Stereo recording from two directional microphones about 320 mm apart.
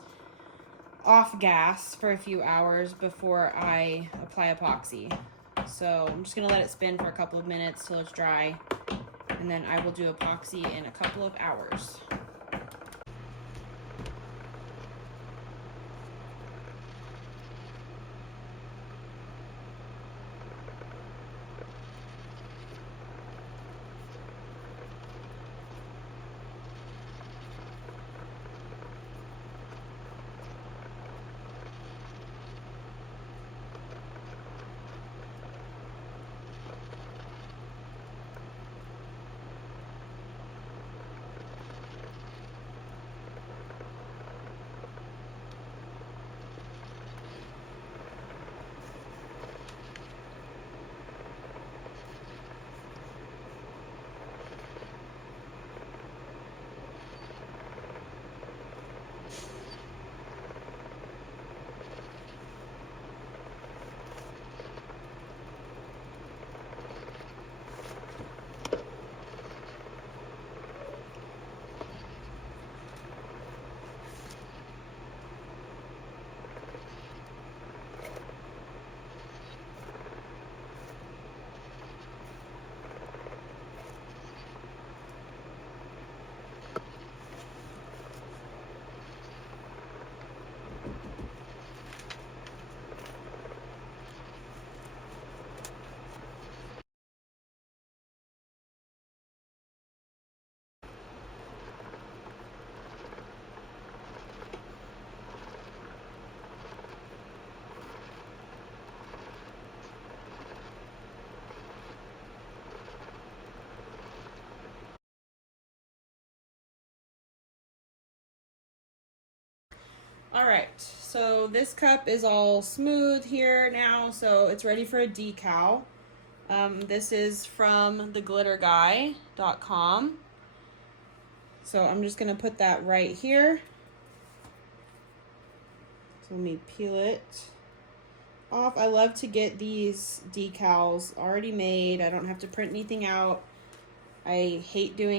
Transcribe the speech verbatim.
off gas for a few hours before I apply epoxy. So I'm just going to let it spin for a couple of minutes till it's dry, and then I will do epoxy in a couple of hours. All right, so this cup is all smooth here now, so it's ready for a decal. Um, this is from the glitter guy dot com. So I'm just gonna put that right here. So let me peel it off. I love to get these decals already made. I don't have to print anything out. I hate doing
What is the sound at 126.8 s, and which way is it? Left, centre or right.
Speech, right.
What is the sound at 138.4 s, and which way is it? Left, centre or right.
Speech, right.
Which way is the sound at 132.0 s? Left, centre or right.
Right.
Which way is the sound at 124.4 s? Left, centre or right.
Right.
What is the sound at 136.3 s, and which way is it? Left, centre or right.
Speech, right.